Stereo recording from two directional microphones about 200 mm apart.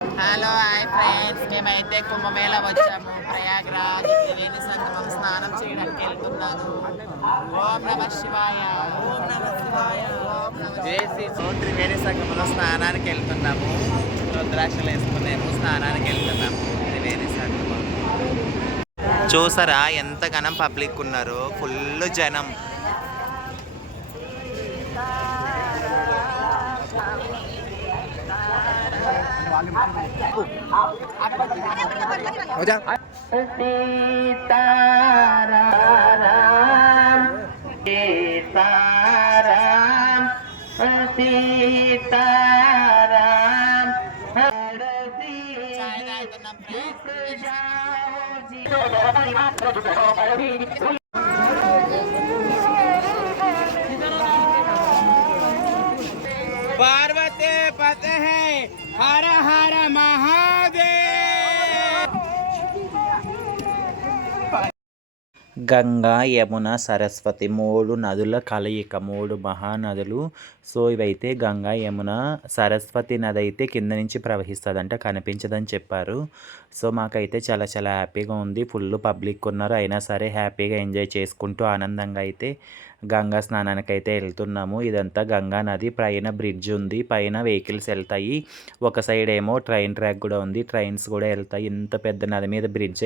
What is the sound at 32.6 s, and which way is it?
Speech, 20° left (ahead or behind).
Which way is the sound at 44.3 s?
30° right (ahead or behind).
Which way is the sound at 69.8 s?
20° right (ahead or behind).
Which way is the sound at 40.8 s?
35° right (ahead or behind).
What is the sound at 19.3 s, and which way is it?
Speech, 5° left (ahead or behind).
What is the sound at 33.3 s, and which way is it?
Music, 35° right (ahead or behind).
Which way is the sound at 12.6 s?
5° left (ahead or behind).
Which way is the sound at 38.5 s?
35° right (ahead or behind).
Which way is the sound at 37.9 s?
35° right (ahead or behind).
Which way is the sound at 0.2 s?
15° left (ahead or behind).